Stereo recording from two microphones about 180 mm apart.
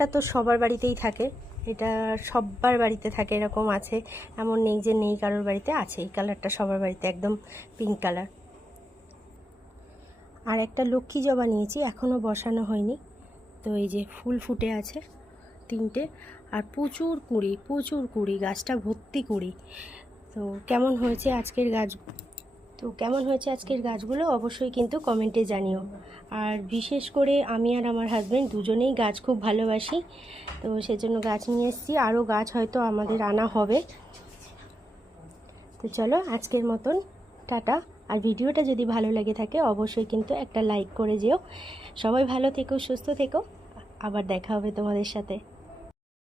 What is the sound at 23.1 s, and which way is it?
A woman's voice, 30° right (ahead or behind).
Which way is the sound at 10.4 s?
15° right (ahead or behind).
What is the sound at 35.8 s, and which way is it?
A woman's voice, 15° right (ahead or behind).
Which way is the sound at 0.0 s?
15° right (ahead or behind).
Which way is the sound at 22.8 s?
25° right (ahead or behind).